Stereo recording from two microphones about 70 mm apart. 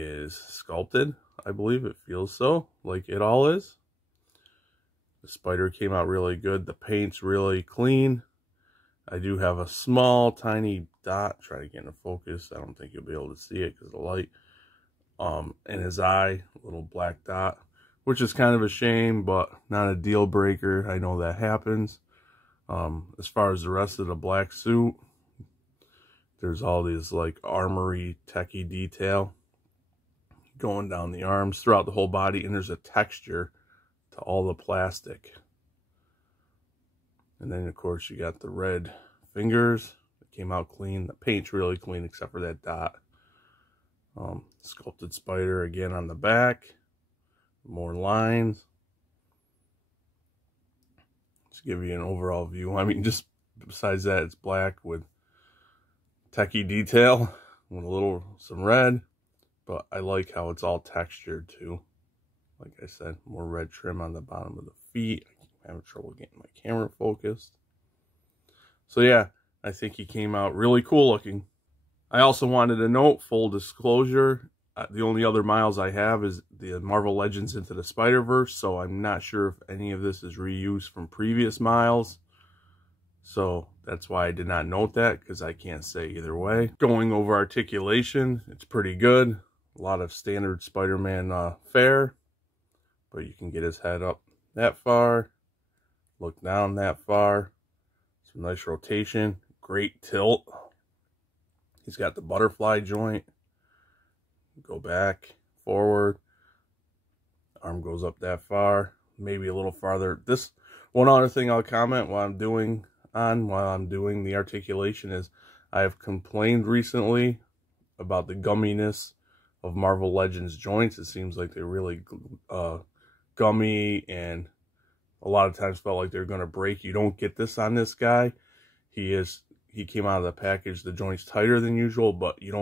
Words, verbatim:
is sculpted. I believe it feels so, like it all is. The spider came out really good. The paint's really clean. I do have a small, tiny dot. Try to get in focus. I don't think you'll be able to see it because of the light. Um, in his eye, a little black dot, which is kind of a shame, but not a deal breaker. I know that happens. Um, as far as the rest of the black suit, there's all these like armory techie detail going down the arms throughout the whole body, and there's a texture to all the plastic. And then of course you got the red fingers. It came out clean. The paint's really clean except for that dot. Um, sculpted spider again on the back. More lines. Just give you an overall view. I mean, just besides that, it's black with techie detail with a little some red, but I like how it's all textured too. Like I said, more red trim on the bottom of the feet. I'm having trouble getting my camera focused. So yeah, I think he came out really cool looking. I also wanted to note, full disclosure, uh, the only other miles I have is the Marvel Legends Into the Spider-Verse, so I'm not sure if any of this is reused from previous miles. So that's why I did not note that, because I can't say either way. Going over articulation, it's pretty good. A lot of standard Spider-Man uh, fare, but you can get his head up that far, look down that far. Some nice rotation, great tilt. He's got the butterfly joint. Go back, forward. Arm goes up that far, maybe a little farther. This one other thing I'll comment while I'm doing on while I'm doing the articulation is I have complained recently about the gumminess of Marvel Legends joints. It seems like they're really uh, gummy, and a lot of times felt like they're going to break. You don't get this on this guy. He is he came out of the package, the joint's tighter than usual, but you don't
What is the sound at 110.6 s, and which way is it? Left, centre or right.
Speech, left.